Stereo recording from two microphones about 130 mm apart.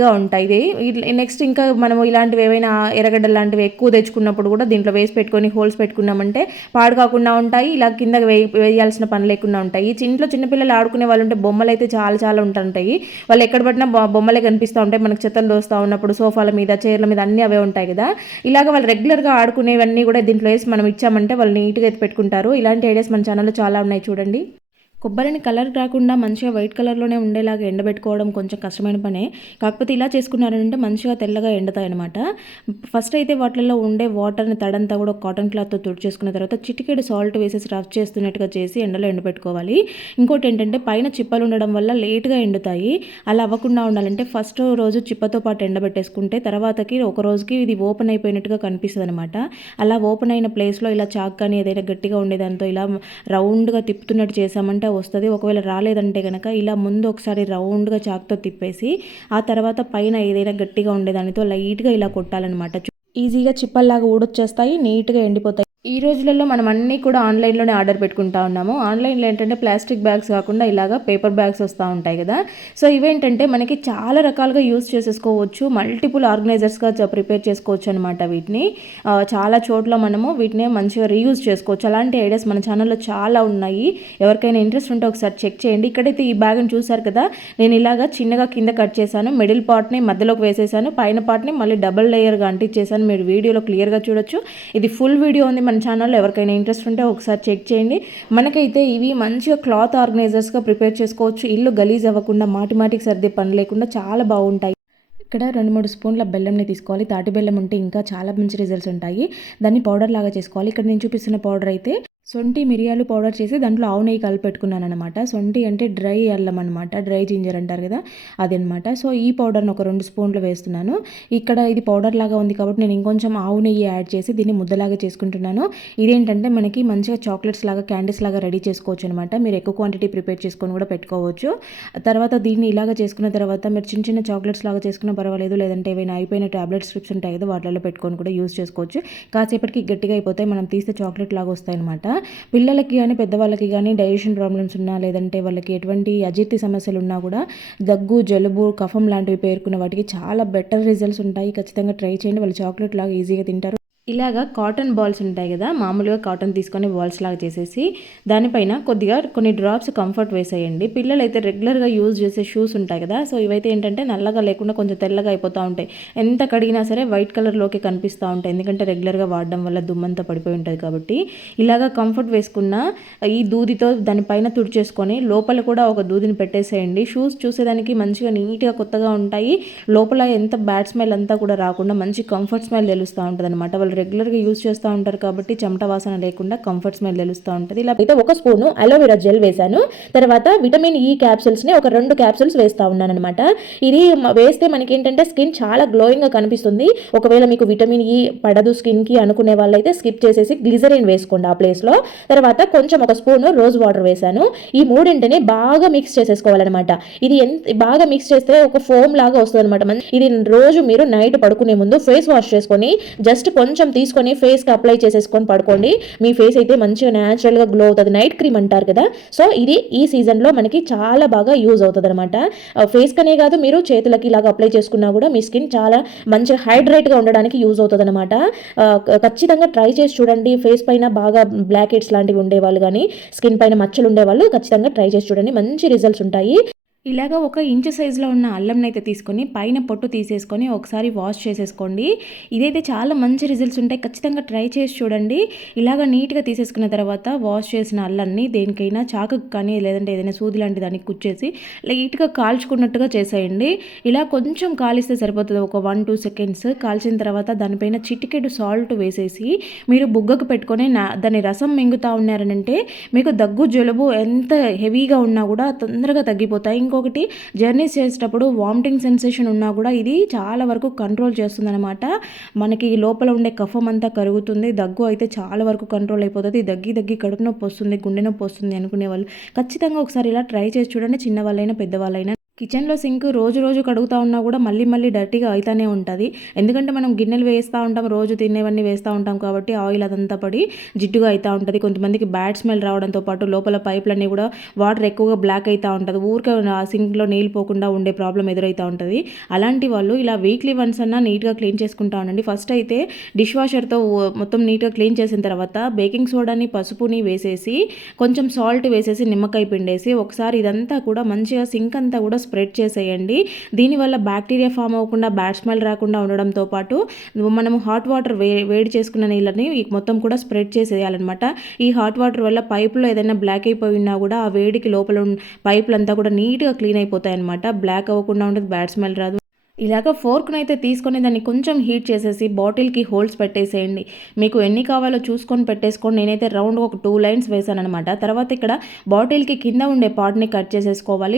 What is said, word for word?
ఉంటాయి. ఇది నెక్స్ట్ ఇంకా మనము ఇలాంటివి ఏవైనా ఎర్రగడ్డలు లాంటివి ఎక్కువ తెచ్చుకున్నప్పుడు కూడా దీంట్లో వేసి పెట్టుకొని హోల్స్ పెట్టుకున్నామంటే పాడు కాకుండా ఉంటాయి. ఇలా కింద వేయి వేయాల్సిన పని లేకుండా ఉంటాయి. ఇంట్లో చిన్నపిల్లలు ఆడుకునే వాళ్ళు ఉంటే బొమ్మలు అయితే చాలా చాలా ఉంటుంటాయి. వాళ్ళు ఎక్కడ పట్టినా బొమ్మలే కనిపిస్తూ ఉంటాయి. మనకు చెత్తలు దోస్తూ ఉన్నప్పుడు సోఫాల మీద చైర్ల మీద అన్నీ అవే ఉంటాయి కదా. ఇలాగ వాళ్ళు రెగ్యులర్గా ఆడుకునేవన్నీ కూడా దీంట్లో వేసి మనం ఇచ్చామంటే వాళ్ళు నీట్గా అయితే పెట్టుకుంటారు. ఇలాంటి ఐడియాస్ మన ఛానల్లో చాలా ఉన్నాయి చూడండి. కొబ్బరిని కలర్ రాకుండా మంచిగా వైట్ కలర్లోనే ఉండేలాగా ఎండబెట్టుకోవడం కొంచెం కష్టమైన పనే. కాకపోతే ఇలా చేసుకున్నారంటే మంచిగా తెల్లగా ఎండుతాయి అనమాట. ఫస్ట్ అయితే వాటిల్లో ఉండే వాటర్ని తడంతా కూడా కాటన్ క్లాత్తో తుడిచేసుకున్న తర్వాత చిటికెడు సాల్ట్ వేసేసి రఫ్ చేస్తున్నట్టుగా చేసి ఎండలో ఎండబెట్టుకోవాలి. ఇంకోటి ఏంటంటే పైన చిప్పలు ఉండడం వల్ల లేట్గా ఎండుతాయి. అలా అవ్వకుండా ఉండాలంటే ఫస్ట్ రోజు చిప్పతో పాటు ఎండబెట్టేసుకుంటే తర్వాతకి ఒక రోజుకి ఇది ఓపెన్ అయిపోయినట్టుగా కనిపిస్తుంది అనమాట. అలా ఓపెన్ అయిన ప్లేస్లో ఇలా చాక్ కానీ ఏదైనా గట్టిగా ఉండేదాంతో ఇలా రౌండ్గా తిప్పుతున్నట్టు చేసామంటే వస్తుంది. ఒకవేళ రాలేదంటే కనుక ఇలా ముందు ఒకసారి రౌండ్గా చాక్తో తిప్పేసి ఆ తర్వాత పైన ఏదైనా గట్టిగా ఉండేదానితో లైట్గా ఇలా కొట్టాలన్నమాట. ఈజీగా చిప్పల్లాగా ఊడొచ్చేస్తాయి, నీట్గా ఎండిపోతాయి. ఈ రోజులలో మనం అన్నీ కూడా ఆన్లైన్లోనే ఆర్డర్ పెట్టుకుంటా ఉన్నాము. ఆన్లైన్లో ఏంటంటే ప్లాస్టిక్ బ్యాగ్స్ కాకుండా ఇలాగా పేపర్ బ్యాగ్స్ వస్తూ ఉంటాయి కదా. సో ఇవేంటంటే మనకి చాలా రకాలుగా యూజ్ చేసేసుకోవచ్చు. మల్టిపుల్ ఆర్గనైజర్స్గా ప్రిపేర్ చేసుకోవచ్చు అనమాట. వీటిని చాలా చోట్ల మనము వీటిని మంచిగా రీయూజ్ చేసుకోవచ్చు. అలాంటి ఐడియాస్ మన ఛానల్లో చాలా ఉన్నాయి. ఎవరికైనా ఇంట్రెస్ట్ ఉంటే ఒకసారి చెక్ చేయండి. ఇక్కడైతే ఈ బ్యాగ్ని చూసారు కదా, నేను ఇలాగా చిన్నగా కింద కట్ చేశాను. మిడిల్ పార్ట్ని మధ్యలోకి వేసేసాను, పైన పార్ట్ని మళ్ళీ డబుల్ లేయర్గా అంటించేసాను. మీరు వీడియోలో క్లియర్గా చూడొచ్చు. ఇది ఫుల్ వీడియో ఉంది మన ఛానల్లో. ఎవరికైనా ఇంట్రెస్ట్ ఉంటే ఒకసారి చెక్ చేయండి. మనకైతే ఇవి మంచిగా క్లాత్ ఆర్గనైజర్స్గా ప్రిపేర్ చేసుకోవచ్చు. ఇల్లు గలీజ్ అవ్వకుండా మాటి మాటికి సర్దే పని లేకుండా చాలా బాగుంటాయి. ఇక్కడ రెండు మూడు స్పూన్ల బెల్లంని తీసుకోవాలి. తాటి బెల్లం ఉంటే ఇంకా చాలా మంచి రిజల్ట్స్ ఉంటాయి. దాన్ని పౌడర్ లాగా చేసుకోవాలి. ఇక్కడ నేను చూపిస్తున్న పౌడర్ అయితే సొంటి మిరియాలు పౌడర్ చేసి దాంట్లో ఆవు నెయ్యి కలిపి పెట్టుకున్నాను అనమాట. సొంటి అంటే డ్రై అల్లం అనమాట, డ్రై జింజర్ అంటారు కదా అదనమాట. సో ఈ పౌడర్ని ఒక రెండు స్పూన్లు వేస్తున్నాను. ఇక్కడ ఇది పౌడర్ లాగా ఉంది కాబట్టి నేను ఇంకొంచెం ఆవు నెయ్యి యాడ్ చేసి దీన్ని ముద్దలాగా చేసుకుంటున్నాను. ఇదేంటంటే మనకి మంచిగా చాక్లెట్స్ లాగా క్యాండీస్ లాగా రెడీ చేసుకోవచ్చు అనమాట. మీరు ఎక్కువ క్వాంటిటీ ప్రిపేర్ చేసుకొని కూడా పెట్టుకోవచ్చు. తర్వాత దీన్ని ఇలాగ చేసుకున్న తర్వాత మీరు చిన్న చిన్న చాక్లెట్స్ లాగా చేసుకున్న పర్వాలేదు, లేదంటే ఏవైనా అయిపోయిన టాబ్లెట్ స్ట్రిప్స్ ఉంటాయి కదా వాటిలో పెట్టుకొని కూడా యూజ్ చేసుకోవచ్చు. కాసేపటికి గట్టిగా అయిపోతాయి, మనం తీస్తే చాక్లెట్ లాగా వస్తాయి అనమాట. పిల్లలకి కానీ పెద్దవాళ్ళకి కానీ డైజెషన్ ప్రాబ్లమ్స్ ఉన్నా, లేదంటే వాళ్ళకి ఎటువంటి అజీర్తి సమస్యలు ఉన్నా కూడా దగ్గు, జలుబు, కఫం లాంటివి పేర్కొన్న వాటికి చాలా బెటర్ రిజల్ట్స్ ఉంటాయి. ఖచ్చితంగా ట్రై చేయండి. వాళ్ళు చాక్లెట్ లాగా ఈజీగా తింటారు. ఇలాగా కాటన్ బాల్స్ ఉంటాయి కదా, మామూలుగా కాటన్ తీసుకొని బాల్స్ లాగా చేసేసి దానిపైన కొద్దిగా కొన్ని డ్రాప్స్ కంఫర్ట్ వేసేయండి. పిల్లలు అయితే రెగ్యులర్గా యూజ్ చేసే షూస్ ఉంటాయి కదా, సో ఇవైతే ఏంటంటే నల్లగా లేకుండా కొంచెం తెల్లగా అయిపోతూ ఉంటాయి. ఎంత కడిగినా సరే వైట్ కలర్లోకి కనిపిస్తూ ఉంటాయి, ఎందుకంటే రెగ్యులర్గా వాడడం వల్ల దుమ్మంతా పడిపోయి ఉంటుంది కాబట్టి. ఇలాగా కంఫర్ట్ వేసుకున్న ఈ దూదితో దానిపైన తుడిచేసుకొని లోపల కూడా ఒక దూదిని పెట్టేసేయండి. షూస్ చూసేదానికి మంచిగా నీట్గా కొత్తగా ఉంటాయి. లోపల ఎంత బ్యాడ్ స్మెల్ అంతా కూడా రాకుండా మంచి కంఫర్ట్ స్మెల్ తెలుస్తూ ఉంటుంది అనమాట. వాళ్ళు రెగ్యులర్గా యూజ్ చేస్తూ ఉంటారు కాబట్టి చెమట వాసన లేకుండా కంఫర్ట్ స్మెల్ తెలుస్తూ ఉంటుంది. ఇలా అయితే ఒక స్పూను అలోవెరా జెల్ వేసాను. తర్వాత విటమిన్ ఈ క్యాప్సూల్స్ని ఒక రెండు క్యాప్సూల్స్ వేస్తూ ఉన్నాను అనమాట. ఇది వేస్తే మనకి ఏంటంటే స్కిన్ చాలా గ్లోయింగ్గా కనిపిస్తుంది. ఒకవేళ మీకు విటమిన్ ఈ పడదు స్కిన్కి అనుకునే వాళ్ళైతే స్కిప్ చేసేసి గ్లిజరిన్ వేసుకోండి ఆ ప్లేస్లో. తర్వాత కొంచెం ఒక స్పూను రోజ్ వాటర్ వేసాను. ఈ మూడింటిని బాగా మిక్స్ చేసేసుకోవాలన్నమాట. ఇది ఎంత బాగా మిక్స్ చేస్తే ఒక ఫోమ్ లాగా వస్తుంది అనమాట. ఇది రోజు మీరు నైట్ పడుకునే ముందు ఫేస్ వాష్ చేసుకొని జస్ట్ కొంచెం తీసుకొని ఫేస్కి అప్లై చేసేసుకొని పడుకోండి. మీ ఫేస్ అయితే మంచిగా న్యాచురల్గా గ్లో అవుతుంది. నైట్ క్రీమ్ అంటారు కదా, సో ఇది ఈ సీజన్లో మనకి చాలా బాగా యూజ్ అవుతుంది అనమాట. ఫేస్కనే కాదు, మీరు చేతులకి ఇలాగ అప్లై చేసుకున్నా కూడా మీ స్కిన్ చాలా మంచిగా హైడ్రేట్గా ఉండడానికి యూజ్ అవుతుంది అనమాట. ఖచ్చితంగా ట్రై చేసి చూడండి. ఫేస్ పైన బాగా బ్లాక్ హెడ్స్ లాంటివి ఉండేవాళ్ళు కానీ స్కిన్ పైన మచ్చలు ఉండేవాళ్ళు ఖచ్చితంగా ట్రై చేసి చూడండి, మంచి రిజల్ట్స్ ఉంటాయి. ఇలాగ ఒక ఇంచు సైజులో ఉన్న అల్లంని అయితే తీసుకొని పైన పొట్టు తీసేసుకొని ఒకసారి వాష్ చేసేసుకోండి. ఇదైతే చాలా మంచి రిజల్ట్స్ ఉంటాయి, ఖచ్చితంగా ట్రై చేసి చూడండి. ఇలాగ నీట్గా తీసేసుకున్న తర్వాత వాష్ చేసిన అల్లాన్ని దేనికైనా చాకుకు కానీ లేదంటే ఏదైనా సూది లాంటి దానికి కుచ్చేసి లైట్గా కాల్చుకున్నట్టుగా చేసేయండి. ఇలా కొంచెం కాలిస్తే సరిపోతుంది, ఒక వన్ టూ సెకండ్స్ కాల్చిన తర్వాత దానిపైన చిటికెడు సాల్ట్ వేసేసి మీరు బుగ్గకు పెట్టుకొని నా దాని రసం మింగుతూ ఉన్నారనంటే మీకు దగ్గు జలుబు ఎంత హెవీగా ఉన్నా కూడా తొందరగా తగ్గిపోతాయి. ఇంకొకటి జర్నీస్ చేసేటప్పుడు వామిటింగ్ సెన్సేషన్ ఉన్నా కూడా ఇది చాలా వరకు కంట్రోల్ చేస్తుంది అనమాట. మనకి లోపల ఉండే కఫం అంతా కరుగుతుంది, దగ్గు అయితే చాలా వరకు కంట్రోల్ అయిపోతుంది. దగ్గి దగ్గి కడుపు నొప్పి వస్తుంది, గుండె నొప్పి వస్తుంది అనుకునే వాళ్ళు ఖచ్చితంగా ఒకసారి ఇలా ట్రై చేసి చూడండి. చిన్నవాళ్ళైనా పెద్దవాళ్ళైనా. కిచెన్లో సింక్ రోజు రోజు కడుగుతూ ఉన్నా కూడా మళ్ళీ మళ్ళీ డర్టీగా అవుతానే ఉంటుంది. ఎందుకంటే మనం గిన్నెలు వేస్తూ ఉంటాం, రోజు తినేవన్నీ వేస్తూ ఉంటాం కాబట్టి ఆయిల్ అదంతా పడి జిడ్డుగా అవుతూ ఉంటుంది. కొంతమందికి బ్యాడ్ స్మెల్ రావడంతో పాటు లోపల పైపులన్నీ కూడా వాటర్ ఎక్కువగా బ్లాక్ అవుతూ ఉంటుంది. ఊరికే సింక్లో నీళ్ళు పోకుండా ఉండే ప్రాబ్లం ఎదురవుతూ ఉంటుంది. అలాంటి వాళ్ళు ఇలా వీక్లీ వన్స్ అన్నా నీట్గా క్లీన్ చేసుకుంటా ఉండండి. ఫస్ట్ అయితే డిష్ వాషర్తో మొత్తం నీట్గా క్లీన్ చేసిన తర్వాత బేకింగ్ సోడాని పసుపుని వేసేసి కొంచెం సాల్ట్ వేసేసి నిమ్మకాయ పిండేసి ఒకసారి ఇదంతా కూడా మంచిగా సింక్ అంతా కూడా స్ప్రెడ్ చేసేయండి. దీనివల్ల బ్యాక్టీరియా ఫామ్ అవ్వకుండా బ్యాడ్ స్మెల్ రాకుండా ఉండడంతో పాటు మనము హాట్ వాటర్ వే వేడి చేసుకున్న నీళ్ళని మొత్తం కూడా స్ప్రెడ్ చేసేయాలన్నమాట. ఈ హాట్ వాటర్ వల్ల పైపులో ఏదైనా బ్లాక్ అయిపోయినా కూడా ఆ వేడికి లోపల పైపులంతా కూడా నీట్గా క్లీన్ అయిపోతాయి అనమాట. బ్లాక్ అవ్వకుండా ఉంటుంది, బ్యాడ్ స్మెల్ రాదు. ఇలాగ ఫోర్క్ను అయితే తీసుకొని దాన్ని కొంచెం హీట్ చేసేసి బాటిల్కి హోల్స్ పెట్టేసేయండి. మీకు ఎన్ని కావాలో చూసుకొని పెట్టేసుకోండి. నేనైతే రౌండ్ ఒక టూ లైన్స్ వేసాను అనమాట. తర్వాత ఇక్కడ బాటిల్కి కింద ఉండే పార్ట్ని కట్ చేసేసుకోవాలి.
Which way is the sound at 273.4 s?
15° right (ahead or behind).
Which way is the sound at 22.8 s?
25° right (ahead or behind).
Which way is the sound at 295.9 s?
15° right (ahead or behind).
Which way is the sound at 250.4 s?
15° right (ahead or behind).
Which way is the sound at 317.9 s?
15° right (ahead or behind).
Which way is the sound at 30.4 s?
5° right (ahead or behind).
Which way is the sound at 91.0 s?
15° right (ahead or behind).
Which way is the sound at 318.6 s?
15° right (ahead or behind).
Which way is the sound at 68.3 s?
20° right (ahead or behind).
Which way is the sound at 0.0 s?
20° right (ahead or behind).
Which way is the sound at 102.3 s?
15° right (ahead or behind).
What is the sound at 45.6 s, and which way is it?
Speech, 10° right (ahead or behind).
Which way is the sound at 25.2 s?
15° right (ahead or behind).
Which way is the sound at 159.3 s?
10° right (ahead or behind).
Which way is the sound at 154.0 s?
20° right (ahead or behind).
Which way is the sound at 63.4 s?
35° right (ahead or behind).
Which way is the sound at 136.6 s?
25° right (ahead or behind).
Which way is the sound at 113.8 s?
25° right (ahead or behind).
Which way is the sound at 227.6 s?
5° right (ahead or behind).